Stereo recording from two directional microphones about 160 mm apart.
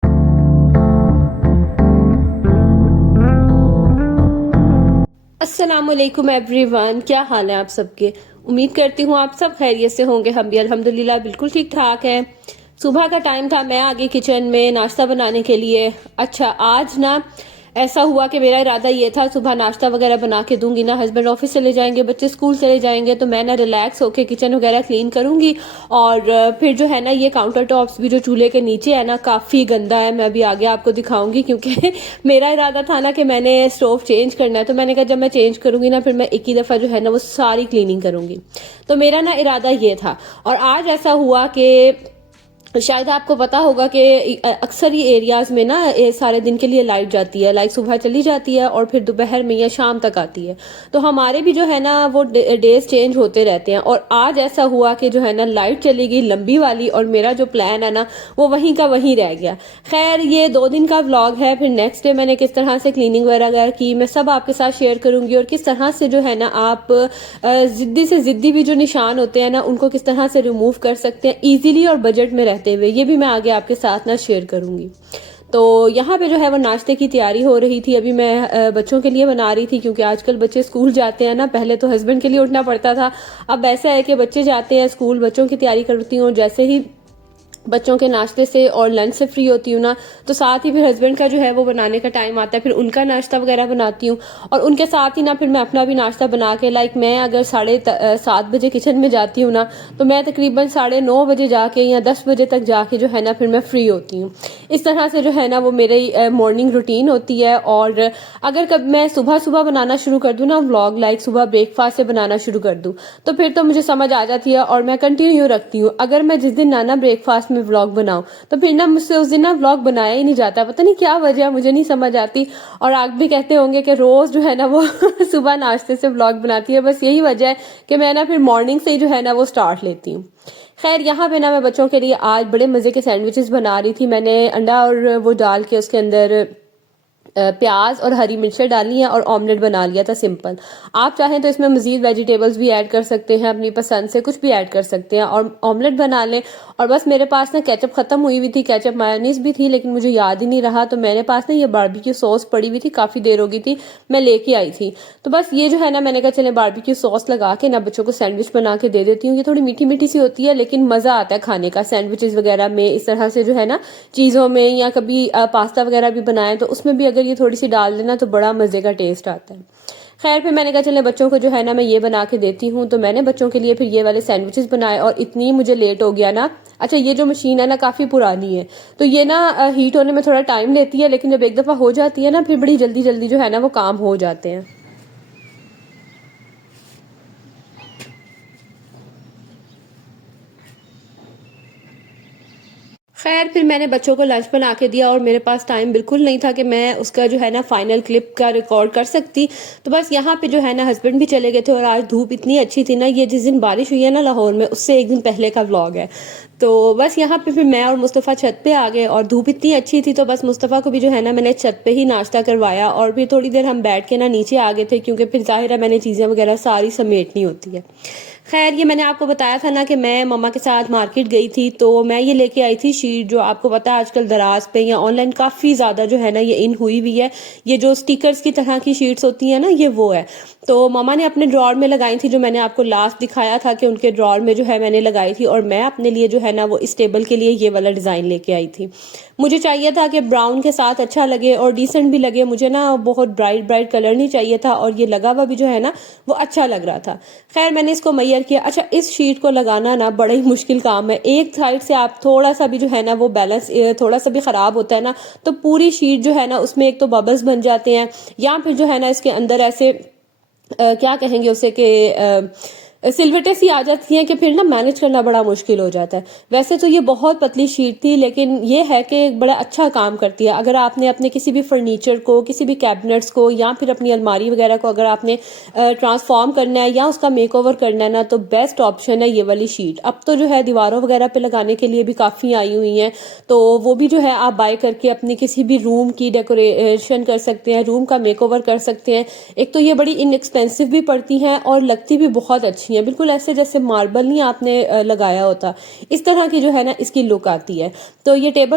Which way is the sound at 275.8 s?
40° right (ahead or behind).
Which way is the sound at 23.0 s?
40° right (ahead or behind).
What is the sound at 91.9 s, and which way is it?
A woman's voice, 50° right (ahead or behind).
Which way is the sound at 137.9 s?
25° right (ahead or behind).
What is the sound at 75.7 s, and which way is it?
A woman's voice, 35° right (ahead or behind).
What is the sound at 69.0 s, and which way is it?
A woman's voice, 35° right (ahead or behind).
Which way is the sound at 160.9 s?
30° right (ahead or behind).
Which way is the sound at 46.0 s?
40° right (ahead or behind).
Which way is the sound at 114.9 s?
30° right (ahead or behind).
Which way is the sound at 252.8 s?
40° right (ahead or behind).